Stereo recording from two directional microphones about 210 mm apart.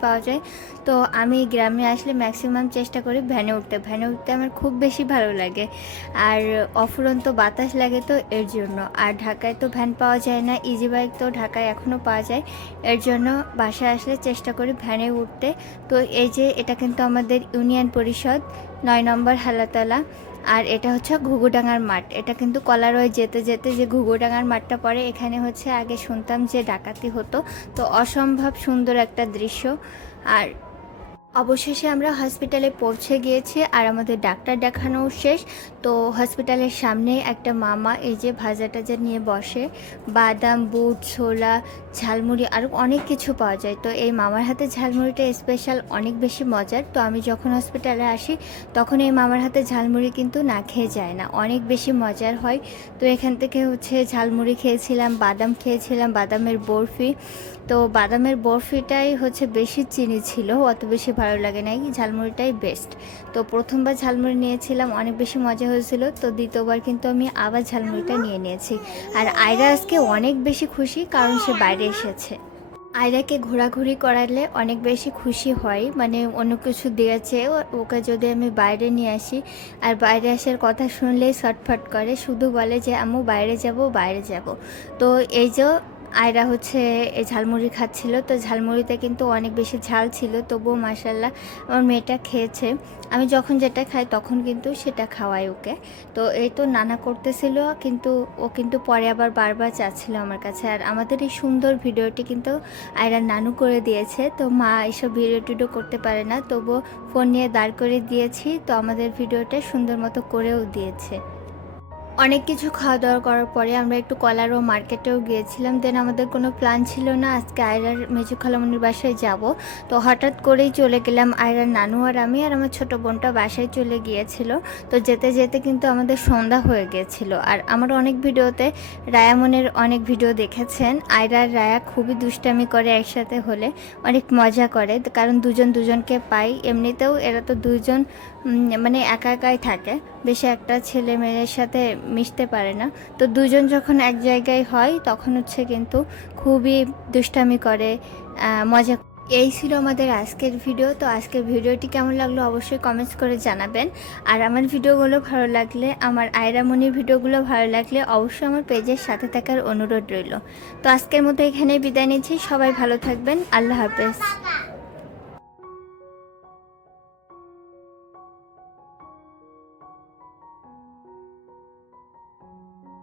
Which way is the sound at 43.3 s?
45° left (ahead or behind).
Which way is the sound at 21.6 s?
45° left (ahead or behind).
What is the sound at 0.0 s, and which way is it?
A woman's voice, 50° left (ahead or behind).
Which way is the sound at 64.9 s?
45° left (ahead or behind).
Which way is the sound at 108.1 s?
50° left (ahead or behind).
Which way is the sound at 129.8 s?
50° left (ahead or behind).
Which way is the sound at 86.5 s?
45° left (ahead or behind).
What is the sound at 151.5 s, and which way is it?
A woman's voice, 45° left (ahead or behind).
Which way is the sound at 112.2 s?
45° left (ahead or behind).